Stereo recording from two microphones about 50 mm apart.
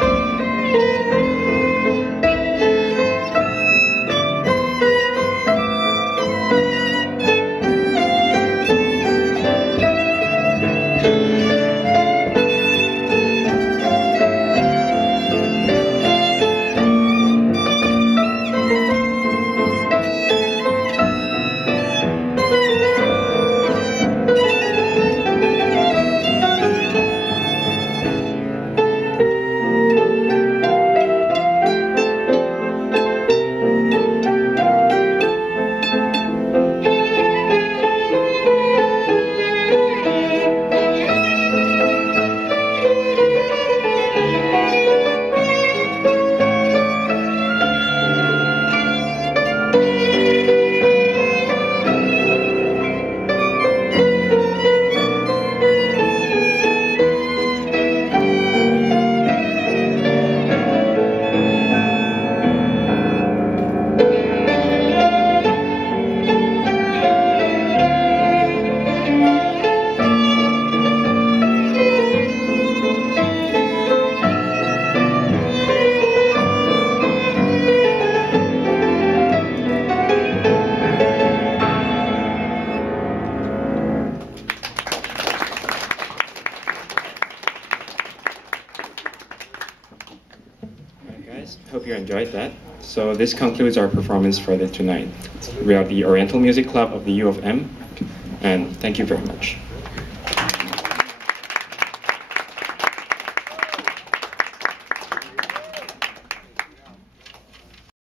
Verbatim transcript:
Hope you enjoyed that. So this concludes our performance for the tonight. We are the Oriental Music Club of the U of M, and thank you very much.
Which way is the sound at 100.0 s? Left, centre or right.
Right.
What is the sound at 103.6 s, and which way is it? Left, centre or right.
Applause, right.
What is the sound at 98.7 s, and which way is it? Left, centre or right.
Speech, centre.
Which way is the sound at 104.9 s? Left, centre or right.
Left.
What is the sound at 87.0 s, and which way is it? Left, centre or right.
Applause, left.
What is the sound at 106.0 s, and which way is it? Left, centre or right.
Clapping, right.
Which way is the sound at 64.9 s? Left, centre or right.
Centre.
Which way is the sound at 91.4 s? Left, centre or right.
Centre.